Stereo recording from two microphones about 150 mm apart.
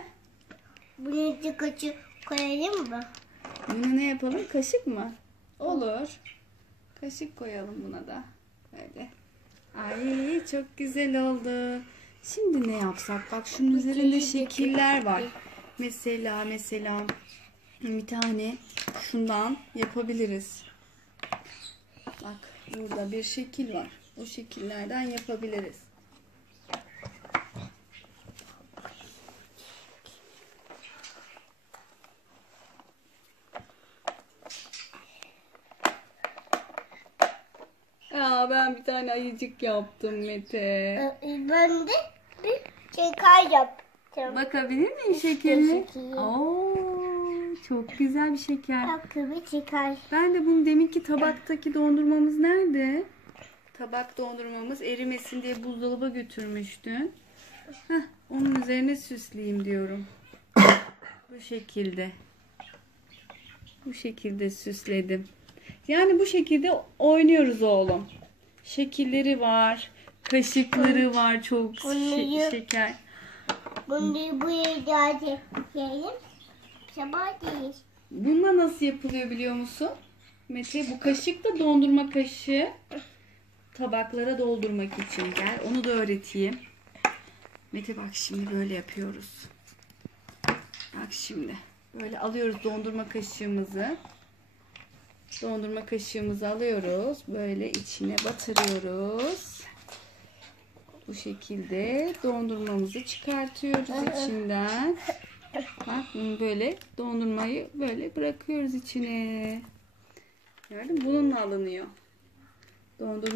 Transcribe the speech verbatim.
Bunu da kaşık koyalım mı? Buna ne yapalım? Kaşık mı? Olur. Kaşık koyalım buna da. Böyle. Ay çok güzel oldu. Şimdi ne yapsak? Bak şunun üzerinde şekiller var. Mesela mesela bir tane şundan yapabiliriz. Bak burada bir şekil var. O şekillerden yapabiliriz. Ya ben bir tane ayıcık yaptım Mete. Ben de bir şeker yaptım. Bakabilir miyim şekerine? Oo, çok güzel bir şeker. Bakın şeker. Ben de bunu deminki tabaktaki dondurmamız nerede? Tabak dondurmamız erimesin diye buzdolaba götürmüştün. Heh, onun üzerine süsleyeyim diyorum. Bu şekilde. Bu şekilde süsledim. Yani bu şekilde oynuyoruz oğlum. Şekilleri var. Kaşıkları var. Çok şe şeker. Bunu buraya da çekelim. Sabah değil. Bununla nasıl yapılıyor biliyor musun? Mete bu kaşık da dondurma kaşığı. Tabaklara doldurmak için. Gel onu da öğreteyim. Mete bak şimdi böyle yapıyoruz. Bak şimdi. Böyle alıyoruz dondurma kaşığımızı. Dondurma kaşığımızı alıyoruz. Böyle içine batırıyoruz. Bu şekilde dondurmamızı çıkartıyoruz içinden. Bak böyle dondurmayı böyle bırakıyoruz içine. Gördün mü? Bununla alınıyor. Dondurma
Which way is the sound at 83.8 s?
65° left (ahead or behind).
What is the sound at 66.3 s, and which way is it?
Speech, 70° left (ahead or behind).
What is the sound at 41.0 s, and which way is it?
A child's voice, 90° left.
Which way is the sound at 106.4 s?
65° left (ahead or behind).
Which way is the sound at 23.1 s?
65° left (ahead or behind).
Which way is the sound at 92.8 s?
80° left.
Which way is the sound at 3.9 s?
55° left (ahead or behind).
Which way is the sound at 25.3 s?
90° left.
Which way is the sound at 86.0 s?
60° left (ahead or behind).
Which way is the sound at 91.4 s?
55° left (ahead or behind).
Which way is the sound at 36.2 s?
25° left (ahead or behind).